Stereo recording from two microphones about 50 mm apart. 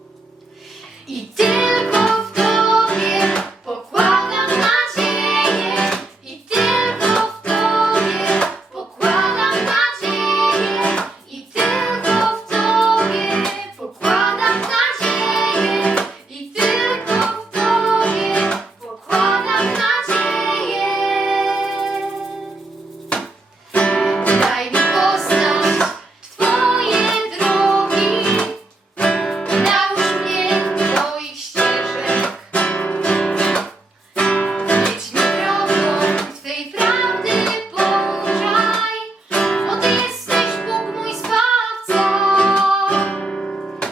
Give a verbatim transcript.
I tylko w Tobie pokładam nadzieję, i tylko w Tobie pokładam nadzieję, i tylko w Tobie pokładam nadzieję, i tylko w Tobie pokładam nadzieję. Daj mi poznać Twoje drogi, naucz mnie Twoich ścieżek, jedź mi drogą Twej prawdy pouczaj, bo Ty jesteś Bóg mój Zbawca.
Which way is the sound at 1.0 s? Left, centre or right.
Centre.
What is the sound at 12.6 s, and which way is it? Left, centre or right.
Music, centre.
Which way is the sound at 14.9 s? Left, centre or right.
Centre.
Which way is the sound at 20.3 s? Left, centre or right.
Centre.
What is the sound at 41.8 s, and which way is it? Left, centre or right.
Music, centre.